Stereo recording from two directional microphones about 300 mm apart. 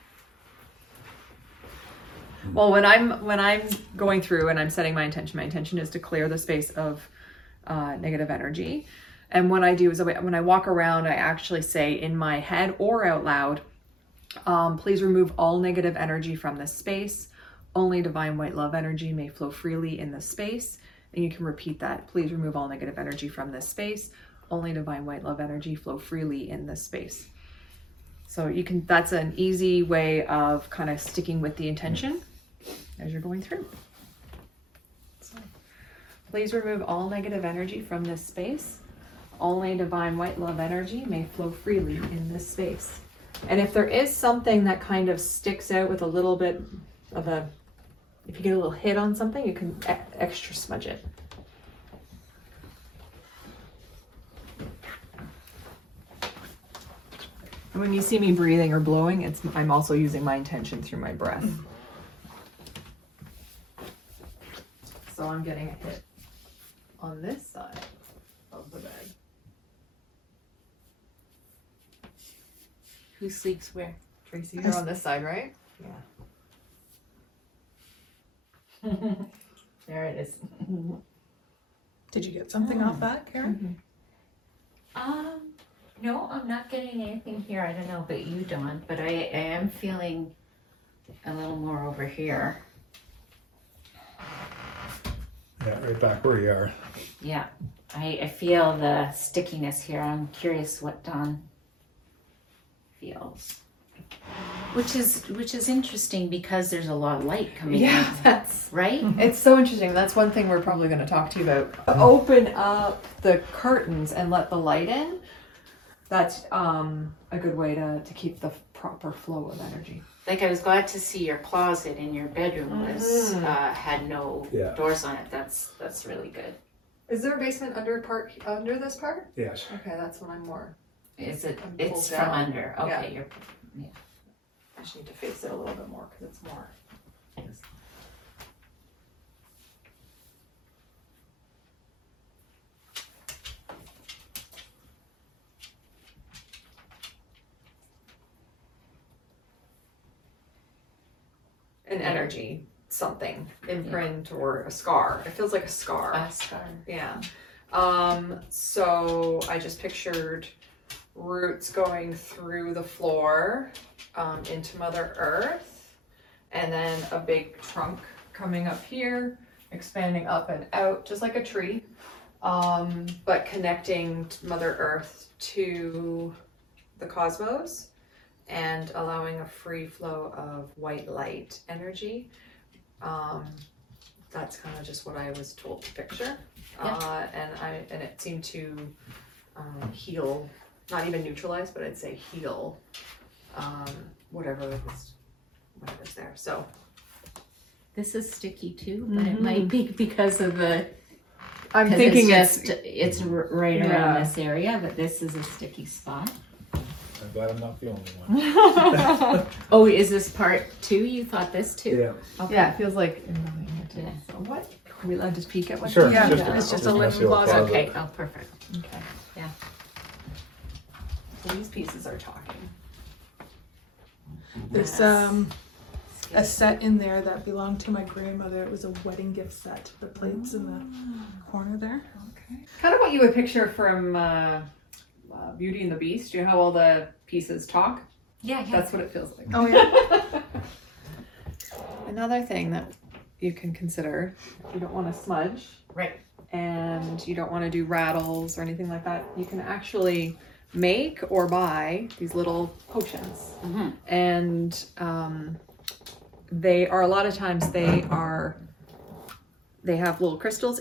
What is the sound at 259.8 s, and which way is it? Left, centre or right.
Speech, centre.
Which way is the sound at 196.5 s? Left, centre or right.
Centre.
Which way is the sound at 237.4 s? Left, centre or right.
Left.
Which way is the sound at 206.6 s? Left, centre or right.
Centre.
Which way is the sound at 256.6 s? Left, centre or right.
Centre.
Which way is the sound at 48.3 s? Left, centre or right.
Centre.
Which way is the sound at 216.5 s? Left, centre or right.
Centre.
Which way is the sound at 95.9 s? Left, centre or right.
Right.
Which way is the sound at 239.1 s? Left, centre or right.
Left.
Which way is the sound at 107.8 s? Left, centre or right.
Left.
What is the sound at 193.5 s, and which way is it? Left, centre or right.
Speech, centre.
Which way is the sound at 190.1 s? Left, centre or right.
Centre.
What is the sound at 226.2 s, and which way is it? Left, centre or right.
Speech, centre.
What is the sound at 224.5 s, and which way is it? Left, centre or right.
A woman's voice, centre.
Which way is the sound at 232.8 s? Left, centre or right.
Left.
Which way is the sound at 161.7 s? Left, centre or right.
Centre.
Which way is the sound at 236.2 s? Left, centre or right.
Left.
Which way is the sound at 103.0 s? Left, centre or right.
Centre.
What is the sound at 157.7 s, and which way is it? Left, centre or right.
Speech, centre.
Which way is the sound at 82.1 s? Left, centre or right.
Centre.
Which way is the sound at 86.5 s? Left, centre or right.
Centre.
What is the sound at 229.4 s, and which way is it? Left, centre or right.
Speech, left.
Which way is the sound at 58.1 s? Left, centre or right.
Centre.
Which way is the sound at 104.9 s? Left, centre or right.
Centre.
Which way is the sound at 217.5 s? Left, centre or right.
Centre.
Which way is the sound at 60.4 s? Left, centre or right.
Centre.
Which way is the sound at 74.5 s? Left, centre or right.
Centre.